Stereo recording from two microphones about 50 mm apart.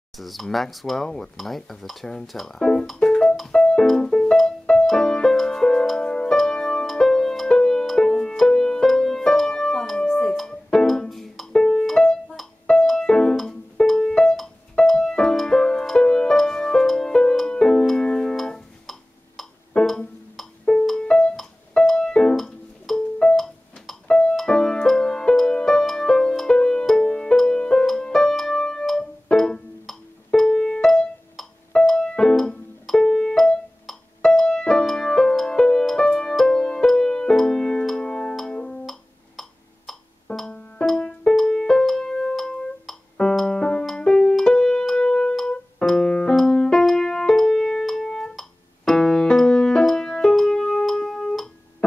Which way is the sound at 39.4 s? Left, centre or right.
Centre.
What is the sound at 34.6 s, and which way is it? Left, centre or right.
Music, centre.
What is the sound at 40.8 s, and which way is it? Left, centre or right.
Music, centre.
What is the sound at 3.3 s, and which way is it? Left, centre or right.
Music, centre.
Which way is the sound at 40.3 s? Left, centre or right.
Left.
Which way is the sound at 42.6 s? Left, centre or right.
Centre.